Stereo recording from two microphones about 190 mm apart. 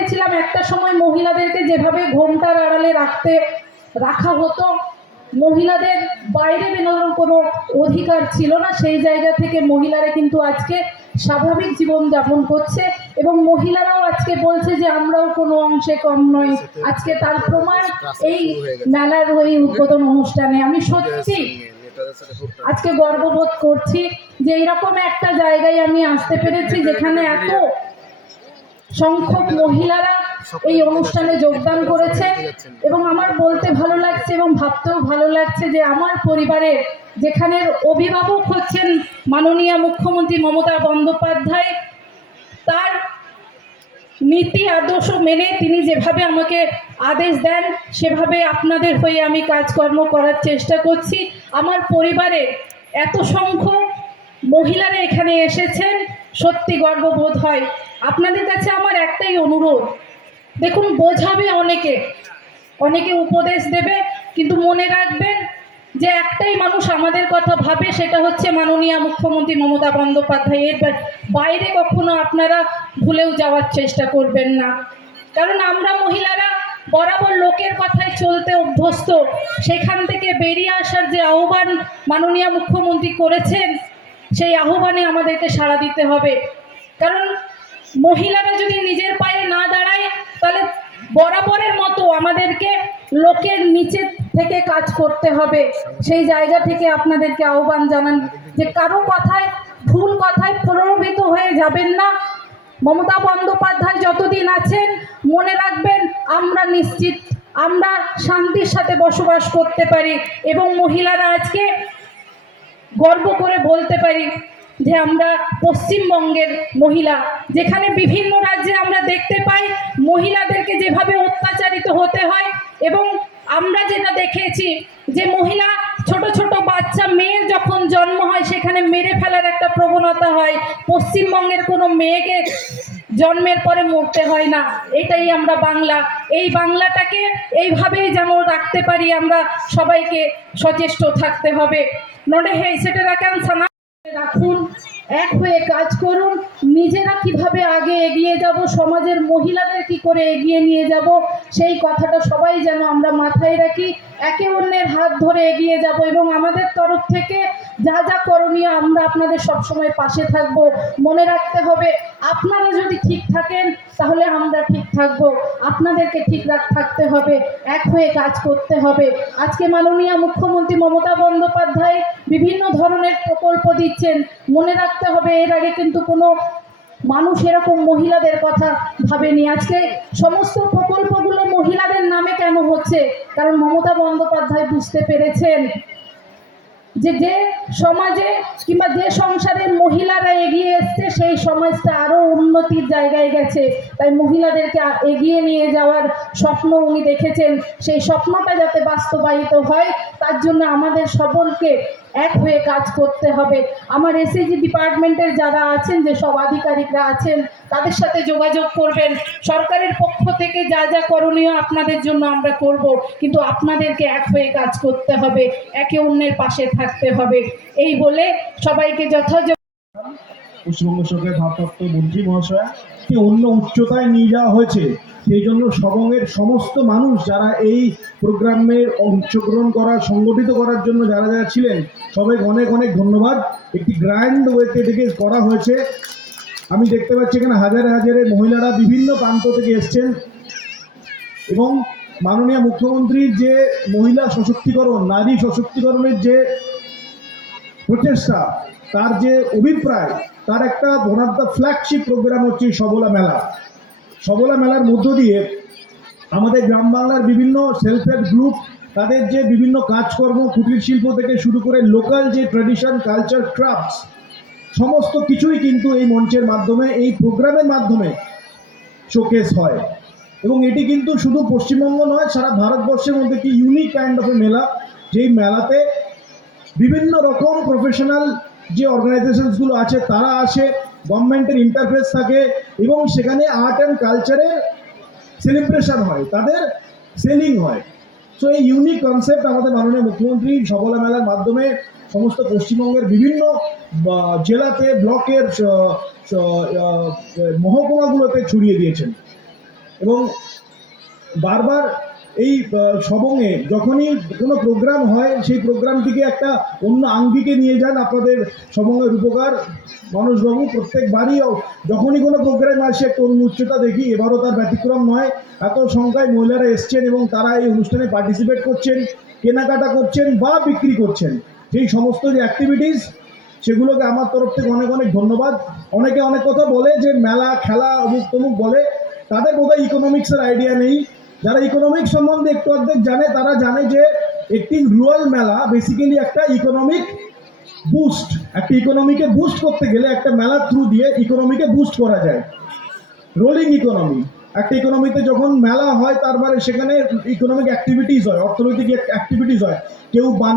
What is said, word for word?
ছিলাম একটা সময় মহিলাদেরকে যেভাবে ঘোমটার আড়ালে রাখতে রাখা হতো, মহিলাদের বাইরে বেরোনোর কোনো অধিকার ছিল না, সেই জায়গা থেকে মহিলারা কিন্তু আজকে স্বাভাবিক জীবন যাপন করছে এবং মহিলারাও আজকে বলছে যে আমরাও কোনো অংশে কম নই। আজকে তার প্রমাণ এই মেলার ওই উদ্বোধন অনুষ্ঠানে। আমি সত্যি আজকে গর্ববোধ করছি যে এইরকম একটা জায়গায় আমি আসতে পেরেছি যেখানে এত সংখ্যক মহিলারা এই অনুষ্ঠানে যোগদান করেছে এবং আমার বলতে ভালো লাগছে এবং ভাবতেও ভালো লাগছে যে আমার পরিবারের যেখানে অভিভাবক হচ্ছেন মাননীয় মুখ্যমন্ত্রী মমতা বন্দ্যোপাধ্যায়, তার নীতি আদর্শ মেনে তিনি যেভাবে আমাকে আদেশ দেন সেভাবে আপনাদের হয়ে আমি কাজকর্ম করার চেষ্টা করছি। আমার পরিবারে এত সংখ্যক মহিলারা এখানে এসেছেন, সত্যি গর্ববোধ হয়। আপনাদের কাছে আমার একটাই অনুরোধ, দেখুন বোঝাবে অনেকে, অনেকে উপদেশ দেবে, কিন্তু মনে রাখবেন যে একটাই মানুষ আমাদের কথা ভাবে, সেটা হচ্ছে মাননীয় মুখ্যমন্ত্রী মমতা বন্দ্যোপাধ্যায়। এর বাইরে কখনো আপনারা ভুলেও যাওয়ার চেষ্টা করবেন না, কারণ আমরা মহিলারা বরাবর লোকের কথায় চলতে অভ্যস্ত। সেখান থেকে বেরিয়ে আসার যে আহ্বান মাননীয় মুখ্যমন্ত্রী করেছেন, সেই আহ্বানে আমাদেরকে সাড়া দিতে হবে। কারণ মহিলারা যদি নিজের পায়ে না দাঁড়ায় তাহলে বরাবরের মতো আমাদেরকে লোকের নিচে থেকে কাজ করতে হবে। সেই জায়গা থেকে আপনাদেরকে আহ্বান জানান যে কারো কথায়, ভুল কথায় প্রলোভিত হয়ে যাবেন না। মমতা বন্দ্যোপাধ্যায় যতদিন আছেন মনে রাখবেন আমরা নিশ্চিত আমরা শান্তির সাথে বসবাস করতে পারি এবং মহিলারা আজকে গর্ব করে বলতে পারি যে আমরা পশ্চিমবঙ্গের মহিলা। যেখানে বিভিন্ন রাজ্যে আমরা দেখতে পাই মহিলাদেরকে যেভাবে অত্যাচারিত হতে হয় এবং আমরা যেটা দেখেছি যে মহিলা ছোট ছোট বাচ্চা মেয়ের যখন জন্ম হয় সেখানে মেরে ফেলার একটা প্রবণতা হয়, পশ্চিমবঙ্গের কোনো মেয়েকে জন্মের পরে মরতে হয় না। এটাই আমরা বাংলা, এই বাংলাটাকে এইভাবেই যেন রাখতে পারি, আমরা সবাইকে সচেষ্ট থাকতে হবে। নডে হে সেটা রাখান সানা রাখুন, এক হয়ে কাজ করুন, নিজেরা কিভাবে আগে এগিয়ে যাব, সমাজের মহিলাদের কি করে এগিয়ে নিয়ে যাব, সেই কথাটা সবাই যেন আমরা মাথায় রাখি। একে অন্যের হাত ধরে এগিয়ে যাব এবং আমাদের তরফ থেকে যা যা করণীয় আমরা আপনাদের সবসময় পাশে থাকব। মনে রাখতে হবে আপনারা যদি ঠিক থাকেন তাহলে আমরা ঠিক থাকব, আপনাদেরকে ঠিক রাখ থাকতে হবে, এক হয়ে কাজ করতে হবে। আজকে মাননীয় মুখ্যমন্ত্রী মমতা বন্দ্যোপাধ্যায় বিভিন্ন ধরনের প্রকল্প দিচ্ছেন, মনে রাখতে হবে এর আগে কিন্তু কোনো মানুষ এরকম মহিলাদের কথা ভাবেনি। আজকে সমস্ত প্রকল্পগুলো মহিলাদের নামে কেন হচ্ছে, কারণ মমতা বন্দ্যোপাধ্যায় বুঝতে পেরেছেন যে যে সমাজে কিংবা যে সংসারের মহিলারা এগিয়ে এসছে সেই সমাজটা আরও উন্নতির জায়গায় গেছে। তাই মহিলাদেরকে এগিয়ে নিয়ে যাওয়ার স্বপ্ন উনি দেখেছেন, সেই স্বপ্নটা যাতে বাস্তবায়িত হয় তার জন্য আমাদের সকলকে এক হয়ে কাজ করতে হবে। আমার এসএইচজি ডিপার্টমেন্টের যারা আছেন, যে সব আধিকারিকরা আছেন, তাদের সাথে যোগাযোগ করবেন। সরকারের পক্ষ থেকে যা যা করণীয় আপনাদের জন্য আমরা করব, কিন্তু আপনাদেরকে এক হয়ে কাজ করতে হবে, একে অন্যের পাশে থাকতে হবে। এই বলে সবাইকে যথাযথ পশ্চিমবঙ্গ সরকারের ভারপ্রাপ্ত মন্ত্রী মহাশয় অন্য উচ্চতায় নিয়ে যাওয়া হয়েছে। সেই জন্য সবংয়ের সমস্ত মানুষ যারা এই প্রোগ্রামের অংশগ্রহণ করার সংগঠিত করার জন্য যারা যারা ছিলেন সবাইকে অনেক অনেক ধন্যবাদ। একটি গ্র্যান্ড ওয়েতে এটাকে করা হয়েছে। আমি দেখতে পাচ্ছি এখানে হাজারে হাজারে মহিলারা বিভিন্ন প্রান্ত থেকে এসছেন এবং মাননীয় মুখ্যমন্ত্রীর যে মহিলা সশক্তিকরণ, নারী সশক্তিকরণের যে প্রচেষ্টা, তার যে অভিপ্রায়, তার একটা one of the flagship programme হচ্ছে সবলা মেলা। সবলা মেলার মধ্য দিয়ে আমাদের গ্রাম বাংলার বিভিন্ন সেলফ হেল্প গ্রুপ তাদের যে বিভিন্ন কাজকর্ম, কুটির শিল্প থেকে শুরু করে লোকাল যে ট্র্যাডিশন, কালচার, ক্রাফটস সমস্ত কিছুই কিন্তু এই মঞ্চের মাধ্যমে, এই প্রোগ্রামের মাধ্যমে শোকেস হয়। এবং এটি কিন্তু শুধু পশ্চিমবঙ্গ নয়, সারা ভারতবর্ষের মধ্যে একটি ইউনিক কাইন্ড অফ এ মেলা, যেই মেলাতে বিভিন্ন রকম প্রফেশনাল যে অর্গানাইজেশনসগুলো আছে তারা আসে, গভর্নমেন্টের ইন্টারফেস থাকে এবং সেখানে আর্ট অ্যান্ড কালচারের সেলিব্রেশন হয়, তাদের সেলিং হয়। সো এই ইউনিক কনসেপ্ট আমাদের মাননীয় মুখ্যমন্ত্রী সবলা মেলার মাধ্যমে সমস্ত পশ্চিমবঙ্গের বিভিন্ন জেলাতে, ব্লকের মহকুমাগুলোতে ছড়িয়ে দিয়েছেন। এবং বারবার এই সবংয়ে যখনই কোনো প্রোগ্রাম হয় সেই প্রোগ্রামটিকে একটা অন্য আঙ্গিকে নিয়ে যান আপনাদের সবংয়ের রূপকার মানুষবাবু। প্রত্যেকবারই যখনই কোনো প্রোগ্রাম আসে একটা অন্য উচ্চতা দেখি, এবারও তার ব্যতিক্রম নয়। এত সংখ্যায় মহিলারা এসছেন এবং তারা এই অনুষ্ঠানে পার্টিসিপেট করছেন, কেনাকাটা করছেন বা বিক্রি করছেন। সেই সমস্ত যে অ্যাক্টিভিটিস, সেগুলোকে আমার তরফ থেকে অনেক অনেক ধন্যবাদ। অনেকে অনেক কথা বলে যে মেলা, খেলা, অমুক তমুক বলে, তাদের বোধহয় ইকোনমিক্সের আইডিয়া নেই। যারা ইকোনমিক্স সম্বন্ধে একটু অর্ধেক জানে তারা জানে যে একটি রুরাল মেলা বেসিক্যালি একটা ইকোনমিক বুস্ট, একটা ইকোনমিকে বুস্ট করতে গেলে একটা মেলার থ্রু দিয়ে ইকোনমিকে বুস্ট করা যায়। রোলিং ইকোনমি, একটা ইকোনমিতে যখন মেলা হয় তার মানে সেখানে ইকোনমিক অ্যাক্টিভিটিস হয়, অর্থনৈতিক অ্যাক্টিভিটিস হয়। কেউ বানা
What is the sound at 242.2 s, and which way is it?
A man's voice, 60° right (ahead or behind).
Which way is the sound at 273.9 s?
50° right (ahead or behind).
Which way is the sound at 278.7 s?
80° right.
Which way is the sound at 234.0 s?
60° right (ahead or behind).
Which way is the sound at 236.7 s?
60° right (ahead or behind).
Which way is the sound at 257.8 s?
65° right (ahead or behind).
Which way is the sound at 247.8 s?
60° right (ahead or behind).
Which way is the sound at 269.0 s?
90° right.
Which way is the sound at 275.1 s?
75° right (ahead or behind).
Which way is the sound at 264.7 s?
85° right.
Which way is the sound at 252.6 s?
85° right.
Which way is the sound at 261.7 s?
80° right.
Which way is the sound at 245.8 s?
65° right (ahead or behind).